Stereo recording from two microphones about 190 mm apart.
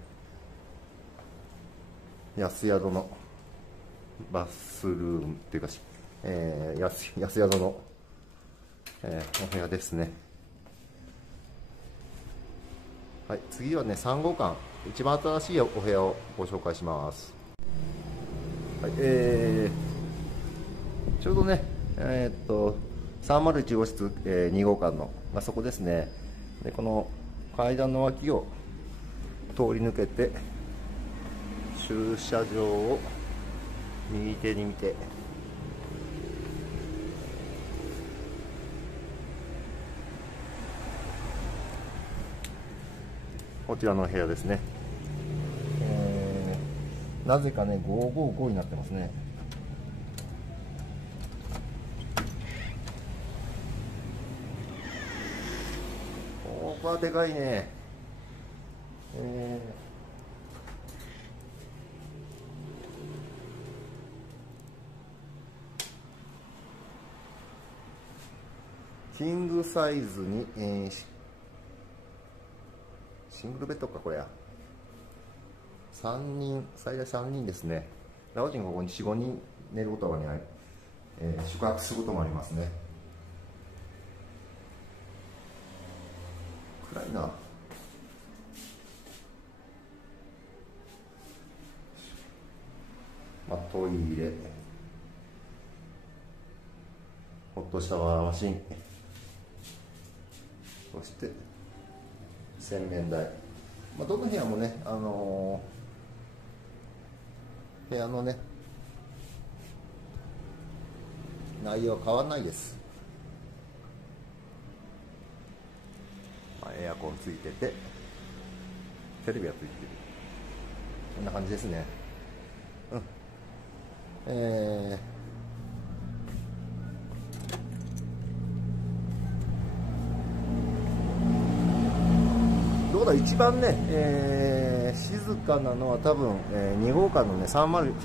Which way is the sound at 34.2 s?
10° right (ahead or behind).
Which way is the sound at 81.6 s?
20° right (ahead or behind).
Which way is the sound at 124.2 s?
25° right (ahead or behind).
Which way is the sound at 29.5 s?
5° right (ahead or behind).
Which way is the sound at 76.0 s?
25° right (ahead or behind).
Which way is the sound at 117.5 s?
15° right (ahead or behind).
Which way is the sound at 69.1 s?
15° right (ahead or behind).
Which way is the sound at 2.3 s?
20° right (ahead or behind).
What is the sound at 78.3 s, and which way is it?
Speech, 10° right (ahead or behind).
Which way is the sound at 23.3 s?
5° right (ahead or behind).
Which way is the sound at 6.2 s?
20° right (ahead or behind).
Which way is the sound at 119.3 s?
10° right (ahead or behind).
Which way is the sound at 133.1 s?
15° right (ahead or behind).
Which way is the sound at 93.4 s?
10° right (ahead or behind).